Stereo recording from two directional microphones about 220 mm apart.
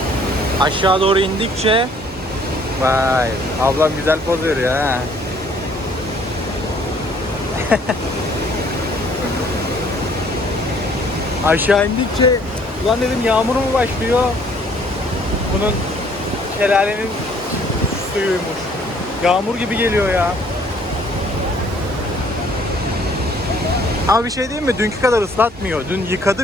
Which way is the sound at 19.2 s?
5° right (ahead or behind).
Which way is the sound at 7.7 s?
5° right (ahead or behind).